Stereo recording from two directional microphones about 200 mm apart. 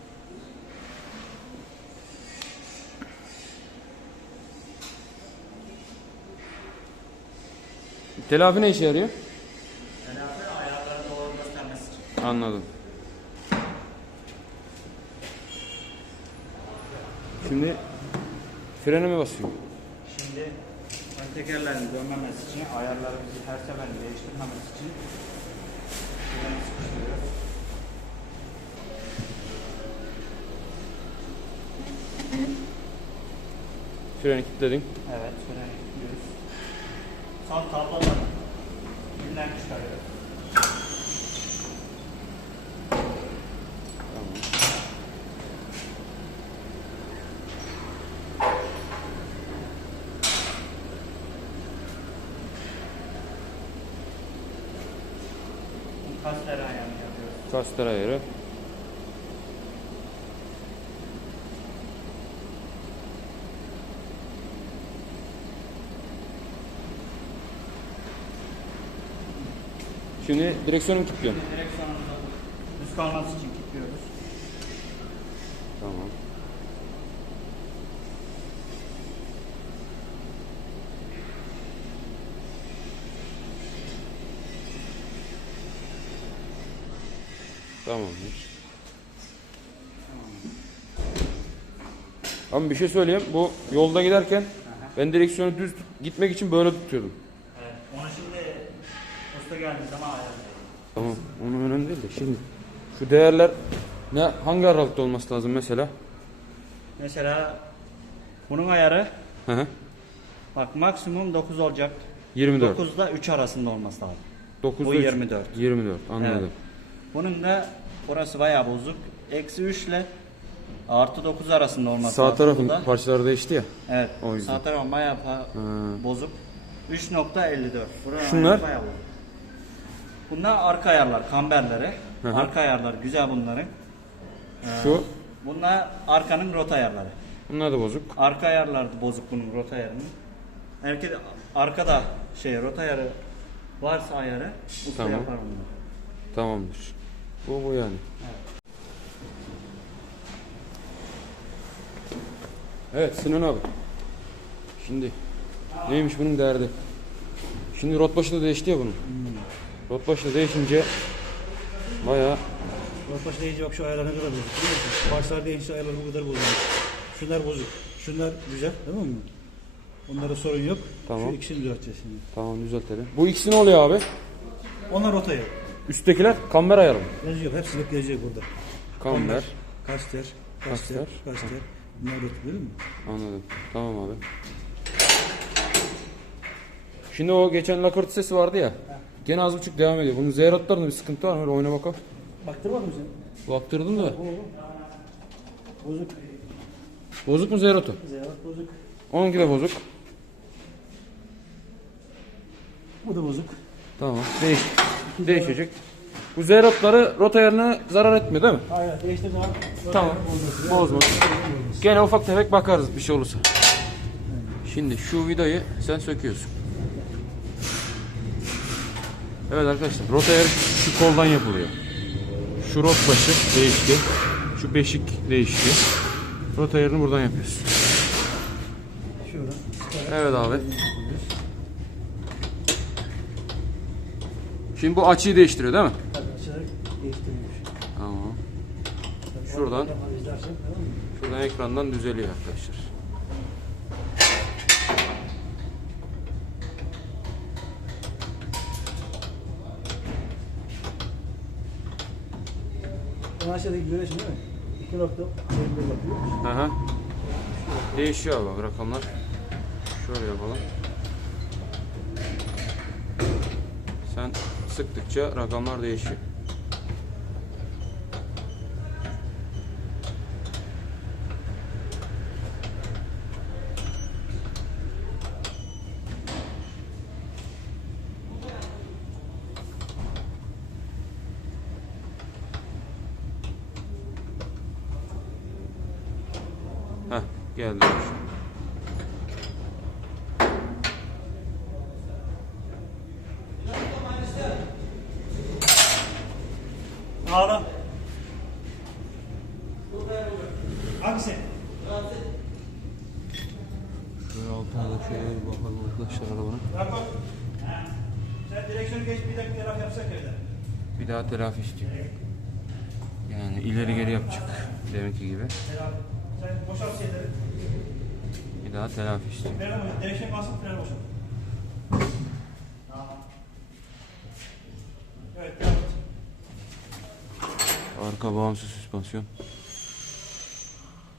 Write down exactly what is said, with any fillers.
Telafi ne işe yarıyor? Telafi ayakların doğru göstermesi için. Anladım. Şimdi frene mi basıyor? Şimdi ön tekerlerin dönmemesi için, ayarlarımızı her seferinde değiştirmemesi için freni sıkıştırıyoruz. Freni kilitledin. Evet, freni kilitliyoruz. Sağ tabladan günden çıkarıyoruz. Kaster ayarını yapıyoruz. Kaster ayarı. Şimdi direksiyonu kilitliyorum. Direksiyonumuzu düz kalması için kilitliyoruz. Tamam. Tamamdır. Ama bir şey söyleyeyim. Bu yolda giderken aha, ben direksiyonu düz gitmek için böyle tutuyordum. Evet. Onu şimdi usta geldiği zaman ayarlayalım. Tamam. Onun önemli değil de şimdi şu değerler ne, hangi aralıkta olması lazım mesela? Mesela bunun ayarı hı hı, bak maksimum dokuz olacak. yirmi dört. dokuzda üç arasında olması lazım. dokuzda yirmi dört. yirmi dört. Anladım. Evet. Bunun da burası bayağı bozuk. Eksi üç ile artı dokuz arasında olması sağ lazım. Sağ tarafın burada parçaları değişti ya. Evet. O yüzden. Sağ tarafın bayağı bozuk. üç nokta elli dört. Şunlar? Bayağı bozuk. Bunlar arka ayarlar, kamberleri. Hı hı. Arka ayarlar güzel bunların. Şu? Ee, bunlar arkanın rota ayarları. Bunlar da bozuk. Arka ayarlar da bozuk bunun rota ayarının. Herkes arkada şey rota ayarı varsa ayarı usta tamam, yapar bunlar. Tamamdır. Bu bu yani. Evet. Evet Sinan abi. Şimdi neymiş bunun derdi? Şimdi rot başı da değişti ya bunun. Hmm. Rot başı da değişince bayağı rot başı değişince bak şu ayarlar ne kadar bozuk. Başlar değişince ayarlar bu kadar bozuk. Şunlar bozuk. Şunlar güzel, tamam mı? Onlara sorun yok. Tamam. Şu ikisini düzelteceğiz şimdi. Tamam düzeltelim. Bu ikisi ne oluyor abi? Onlar rotaya. Üsttekiler kamber ayarı mı? Gelecek, hepsi gelecek burada. Kamber. Kaster. Kaster. Kaster. Bunlar rota değil mi? Anladım. Tamam abi. Şimdi o geçen lakırtı sesi vardı ya. Ha. Gene az buçuk devam ediyor. Bunun zeyrotlarında bir sıkıntı var mı? Öyle oyna bakalım. Baktırmadın mı sen? Baktırdım da. Bozuk. Bozuk mu zeyrotu? Zeyrot bozuk. Onunki de bozuk. Bu da bozuk. Tamam. Değiş İki değişecek. Bu zeyrotları rota yerine zarar etmiyor değil mi? Hayır. Değişti daha. Tamam. Bozmaz. Gene ufak tefek bakarız bir şey olursa. Evet. Şimdi şu vidayı sen söküyorsun. Evet arkadaşlar. Rota yer şu koldan yapılıyor. Şu rot başı değişti. Şu beşik değişti. Rota yerini buradan yapıyoruz. Evet abi. Şimdi bu açıyı değiştiriyor değil mi? Tabii açıları değiştiriyor. Tamam. Şuradan şuradan ekrandan düzeliyor arkadaşlar. Bu aşağıdaki görüyorsun değil mi? iki nokta yapıyor. Hı hı. Değişiyor abi rakamlar. Şöyle yapalım. Sen sıktıkça rakamlar değişiyor. Heh, geldi. Ağla. Hangisi? Şöyle altına da şöyle bir bakalım arkadaşlar arabana. Rakop. Sen direksiyonu geç bir dakika telafi yapsak evde. Bir daha telafi istiyor. Yani ileri geri yapacak. Deminki gibi. Telafi. Sen boşalt şeyleri. Bir daha telafi istiyor. Direksiyon kalsın freni boşalt. Evet. Arka bağımsız süspansiyon.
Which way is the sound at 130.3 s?
60° right (ahead or behind).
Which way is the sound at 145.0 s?
5° right (ahead or behind).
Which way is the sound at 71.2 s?
25° right (ahead or behind).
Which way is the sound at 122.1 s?
15° right (ahead or behind).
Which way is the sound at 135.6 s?
60° right (ahead or behind).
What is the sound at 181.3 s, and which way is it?
A man's voice, 50° left (ahead or behind).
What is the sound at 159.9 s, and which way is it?
Speech, 5° right (ahead or behind).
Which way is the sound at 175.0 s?
55° left (ahead or behind).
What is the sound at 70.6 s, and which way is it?
Speech, 25° right (ahead or behind).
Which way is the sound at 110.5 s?
60° right (ahead or behind).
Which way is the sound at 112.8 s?
60° right (ahead or behind).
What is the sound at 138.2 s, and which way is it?
A man's voice, 60° right (ahead or behind).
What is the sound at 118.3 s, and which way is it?
A man's voice, 60° right (ahead or behind).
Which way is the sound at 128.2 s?
10° right (ahead or behind).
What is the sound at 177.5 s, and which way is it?
A man's voice, 50° left (ahead or behind).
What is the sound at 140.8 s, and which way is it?
A man's voice, 65° right (ahead or behind).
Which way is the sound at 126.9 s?
55° right (ahead or behind).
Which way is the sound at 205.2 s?
10° right (ahead or behind).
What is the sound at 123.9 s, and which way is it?
A man's voice, 60° right (ahead or behind).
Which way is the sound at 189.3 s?
20° right (ahead or behind).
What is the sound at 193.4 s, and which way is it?
Speech, 30° right (ahead or behind).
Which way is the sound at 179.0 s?
10° right (ahead or behind).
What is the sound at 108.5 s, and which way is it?
A man's voice, 60° right (ahead or behind).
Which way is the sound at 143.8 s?
60° right (ahead or behind).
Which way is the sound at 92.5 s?
10° right (ahead or behind).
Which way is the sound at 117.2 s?
60° right (ahead or behind).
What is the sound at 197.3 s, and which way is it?
Speech, 35° right (ahead or behind).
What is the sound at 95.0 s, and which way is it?
A man's voice, centre (ahead or behind).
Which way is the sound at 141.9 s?
65° right (ahead or behind).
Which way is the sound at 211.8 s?
5° right (ahead or behind).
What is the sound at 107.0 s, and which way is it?
Speech, 40° right (ahead or behind).